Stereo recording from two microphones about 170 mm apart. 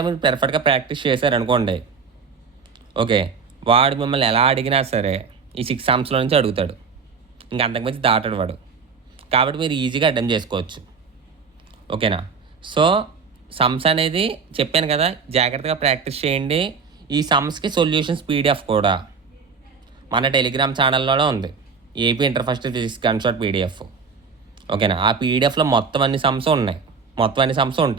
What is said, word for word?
మీరు పర్ఫెక్ట్గా ప్రాక్టీస్ చేశారనుకోండి, ఓకే, వాడు మిమ్మల్ని ఎలా అడిగినా సరే ఈ సిక్స్ సమ్స్లో నుంచి అడుగుతాడు, ఇంకా అంతకుమించి దాటాడు వాడు. కాబట్టి మీరు ఈజీగా అటెంప్ట్ చేసుకోవచ్చు, ఓకేనా. సో సమ్స్ అనేది చెప్పాను కదా, జాగ్రత్తగా ప్రాక్టీస్ చేయండి. ఈ సమ్స్కి సొల్యూషన్స్ పీడిఎఫ్ కూడా మన టెలిగ్రామ్ ఛానల్లోనే ఉంది, AP inter first physics gun shot PDF, ఓకేనా. ఆ పీడిఎఫ్లో మొత్తం అన్ని సమ్స్ ఉన్నాయి, మొత్తం అన్ని సమ్స్ ఉంటాయి.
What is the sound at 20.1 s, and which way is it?
Speech, 30° right (ahead or behind).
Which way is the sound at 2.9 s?
30° right (ahead or behind).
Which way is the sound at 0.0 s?
25° right (ahead or behind).